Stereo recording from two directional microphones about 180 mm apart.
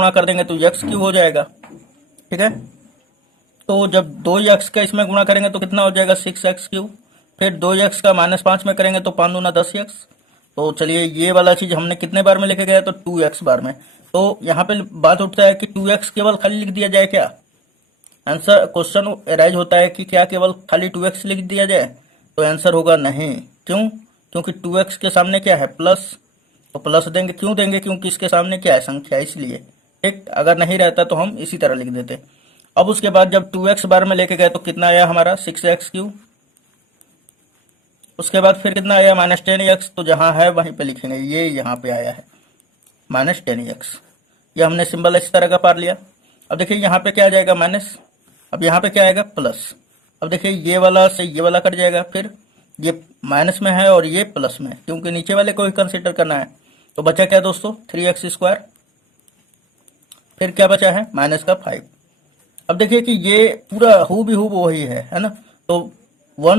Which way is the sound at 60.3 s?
30° right (ahead or behind).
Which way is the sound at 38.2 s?
30° right (ahead or behind).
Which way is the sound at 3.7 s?
30° right (ahead or behind).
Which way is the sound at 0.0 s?
30° right (ahead or behind).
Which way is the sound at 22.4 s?
30° right (ahead or behind).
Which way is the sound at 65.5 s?
30° right (ahead or behind).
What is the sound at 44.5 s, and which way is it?
Speech, 30° right (ahead or behind).